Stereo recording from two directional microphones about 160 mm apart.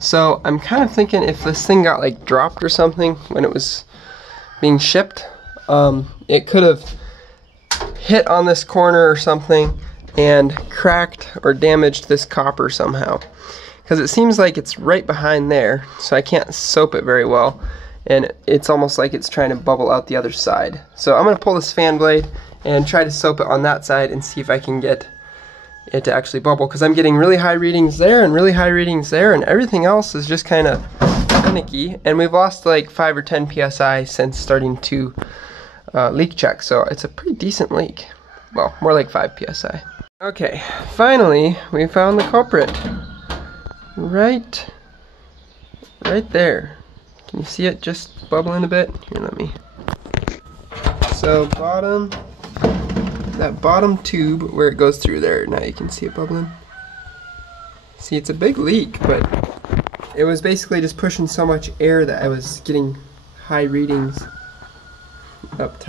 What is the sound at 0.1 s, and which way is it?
Speech, 5° right (ahead or behind).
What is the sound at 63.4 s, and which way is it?
Speech, 65° right (ahead or behind).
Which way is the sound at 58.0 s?
35° right (ahead or behind).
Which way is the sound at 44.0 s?
5° right (ahead or behind).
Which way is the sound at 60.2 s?
90° right.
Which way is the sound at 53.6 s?
35° right (ahead or behind).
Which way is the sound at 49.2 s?
Centre (ahead or behind).